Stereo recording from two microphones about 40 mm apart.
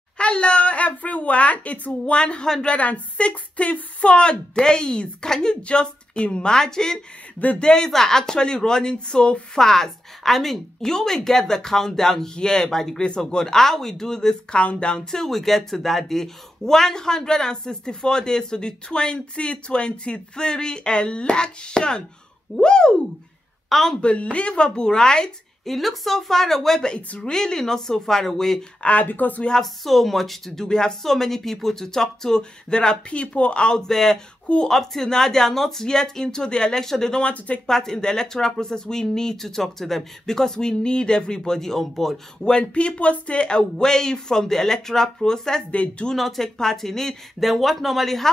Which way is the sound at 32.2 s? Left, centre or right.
Centre.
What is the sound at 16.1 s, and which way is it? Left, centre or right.
Speech, centre.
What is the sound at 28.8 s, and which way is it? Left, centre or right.
Speech, left.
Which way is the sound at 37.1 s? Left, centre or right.
Left.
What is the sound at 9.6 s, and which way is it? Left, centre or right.
Speech, centre.